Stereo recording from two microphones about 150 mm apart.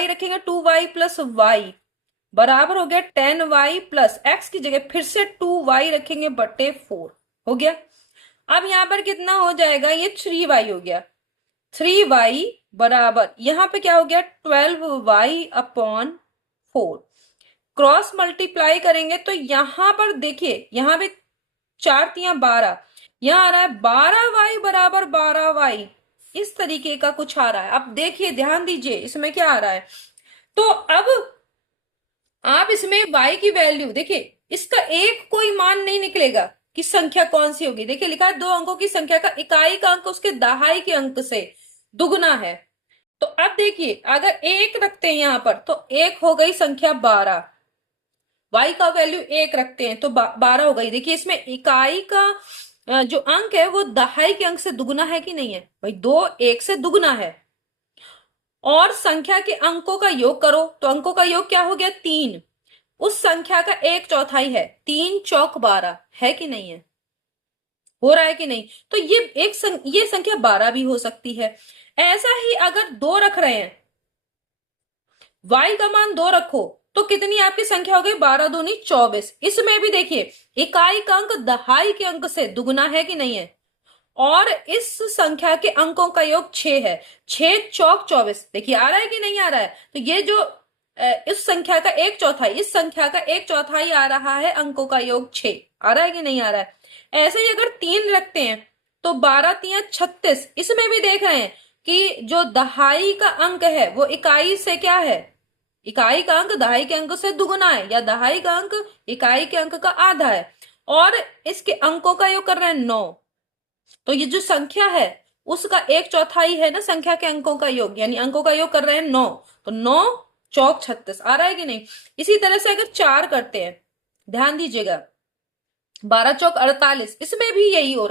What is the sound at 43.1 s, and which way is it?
Speech, 45° right (ahead or behind).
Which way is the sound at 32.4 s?
50° right (ahead or behind).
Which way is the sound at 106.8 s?
40° right (ahead or behind).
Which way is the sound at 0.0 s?
45° right (ahead or behind).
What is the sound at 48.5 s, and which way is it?
A woman's voice, 40° right (ahead or behind).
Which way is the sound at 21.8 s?
40° right (ahead or behind).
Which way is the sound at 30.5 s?
45° right (ahead or behind).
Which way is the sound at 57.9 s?
40° right (ahead or behind).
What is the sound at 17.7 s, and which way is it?
A woman's voice, 40° right (ahead or behind).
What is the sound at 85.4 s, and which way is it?
A woman's voice, 45° right (ahead or behind).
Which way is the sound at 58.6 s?
45° right (ahead or behind).